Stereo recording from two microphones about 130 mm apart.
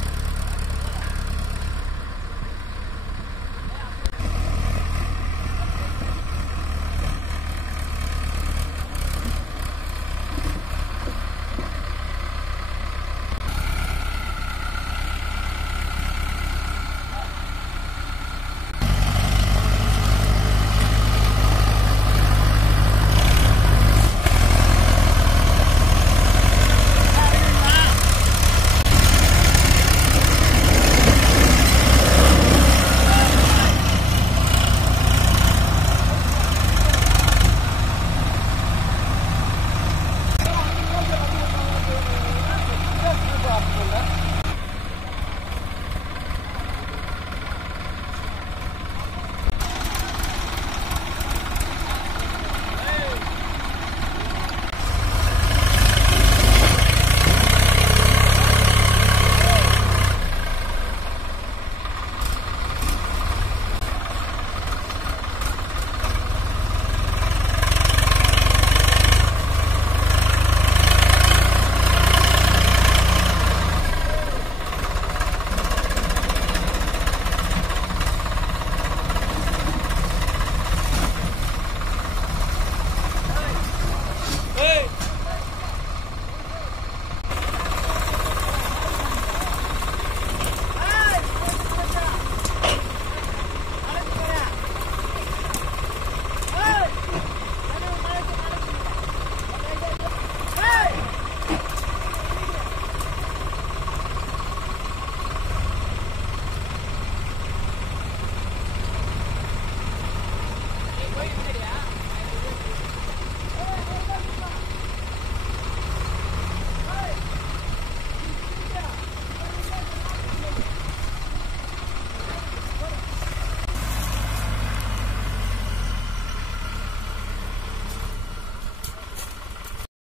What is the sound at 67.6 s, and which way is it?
Vehicle, 15° right (ahead or behind).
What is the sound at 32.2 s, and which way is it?
Vehicle, 15° right (ahead or behind).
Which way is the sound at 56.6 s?
20° right (ahead or behind).